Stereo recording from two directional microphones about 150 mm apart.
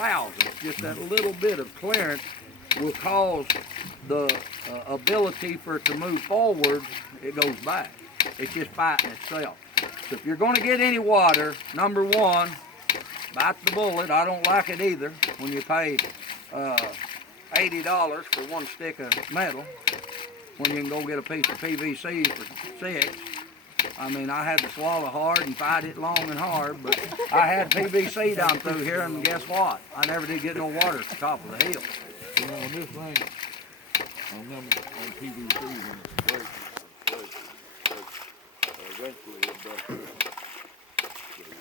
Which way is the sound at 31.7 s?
30° left (ahead or behind).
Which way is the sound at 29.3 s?
30° left (ahead or behind).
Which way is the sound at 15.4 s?
30° left (ahead or behind).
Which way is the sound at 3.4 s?
30° left (ahead or behind).